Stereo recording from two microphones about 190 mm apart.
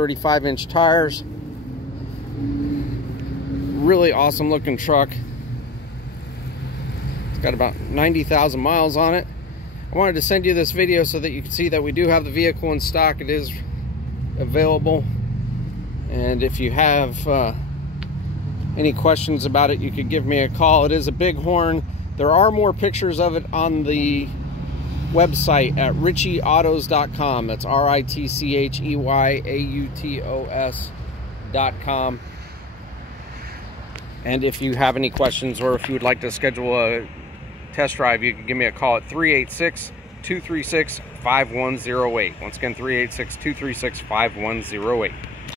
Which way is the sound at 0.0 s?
20° left (ahead or behind).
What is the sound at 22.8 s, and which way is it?
Speech, 35° left (ahead or behind).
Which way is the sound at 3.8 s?
50° left (ahead or behind).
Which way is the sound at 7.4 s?
45° left (ahead or behind).